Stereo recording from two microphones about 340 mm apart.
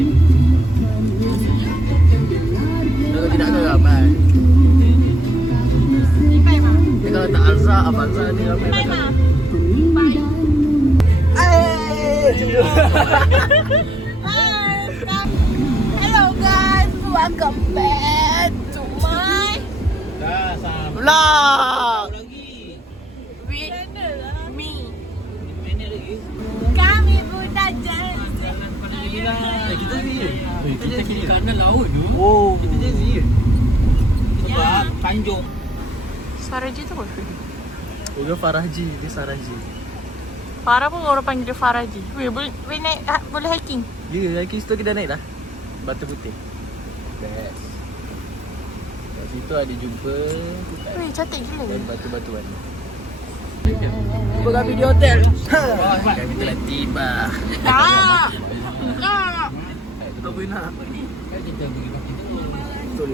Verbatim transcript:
Kalau tidak tahu apa. Ini kalau tak Alza, Avanza ni ramai banget. Bye. Hello guys, welcome back to my vlog. With me. Kami Buddha Janji. Kita ni. Kita kiri kanan laut tu. Oh, kita Janji. Sebab Tanjung. Saraji tu apa? Uga Faraji, dia Saraji. Farah pun orang panggil dia Faraji. Weh, boleh, boleh naik, ha, boleh hiking? Ya, yeah, hiking situ kita naik dah. Batu Putih. Best. Kat situ ada jumpa. Weh, cantik gila. Dan batu-batuan. Cuba kami di hotel. Kami telah tiba. Tak. Tak. Kita boleh nak. Kita boleh nak.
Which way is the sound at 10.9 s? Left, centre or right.
Centre.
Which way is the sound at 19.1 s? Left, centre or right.
Centre.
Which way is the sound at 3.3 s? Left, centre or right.
Centre.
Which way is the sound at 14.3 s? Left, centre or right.
Centre.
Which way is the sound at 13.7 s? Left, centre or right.
Centre.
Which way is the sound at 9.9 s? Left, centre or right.
Centre.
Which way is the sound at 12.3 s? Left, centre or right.
Centre.